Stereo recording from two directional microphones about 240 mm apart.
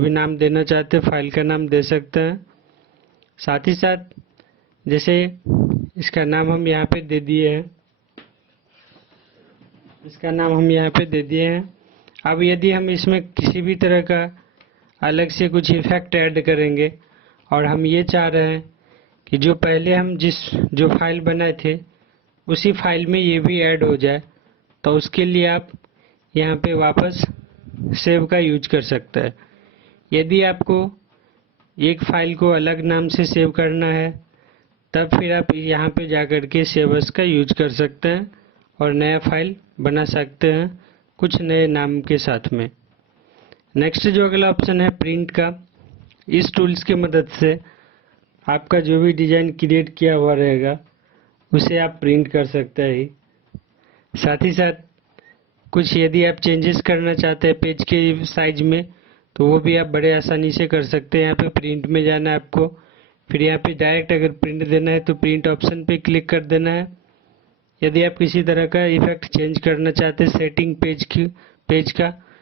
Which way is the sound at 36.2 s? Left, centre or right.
Right.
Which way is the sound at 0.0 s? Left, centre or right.
Right.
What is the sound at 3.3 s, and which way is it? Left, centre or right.
A man's voice, right.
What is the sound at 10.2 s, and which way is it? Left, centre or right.
A man's voice, right.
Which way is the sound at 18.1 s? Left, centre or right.
Right.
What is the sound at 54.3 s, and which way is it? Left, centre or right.
Speech, right.